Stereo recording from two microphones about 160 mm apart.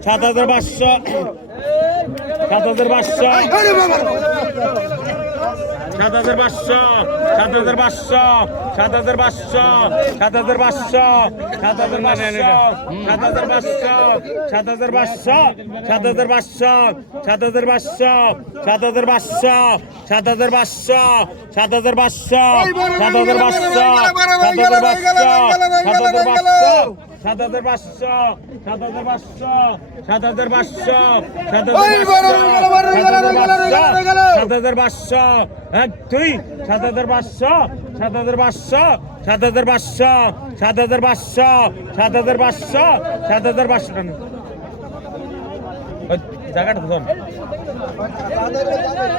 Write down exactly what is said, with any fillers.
সাত হাজার পাঁচশো সাত হাজার পাঁচশো সাত হাজার পাঁচশো সাত হাজার পাঁচশো সাত হাজার পাঁচশো সাত হাজার পাঁচশো সাত হাজার পাঁচশো সাত হাজার পাঁচশো সাত হাজার পাঁচশো সাত হাজার পাঁচশো সাত হাজার পাঁচশো সাত হাজার পাঁচশো সাত হাজার পাঁচশো সাত হাজার পাঁচশো সাত হাজার পাঁচশো সাত হাজার পাঁচশো সাত হাজার পাঁচশো সাত হাজার পাঁচশো সাত হাজার পাঁচশো এক দুই সাত হাজার পাঁচশো সাত হাজার পাঁচশো সাত হাজার পাঁচশো সাত হাজার পাঁচশো সাত হাজার পাঁচশো সাত হাজার পাঁচশো জায়গাটা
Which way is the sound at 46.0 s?
90° left.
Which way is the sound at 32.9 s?
70° left (ahead or behind).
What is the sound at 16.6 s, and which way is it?
A man's voice, 75° left (ahead or behind).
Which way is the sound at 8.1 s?
90° left.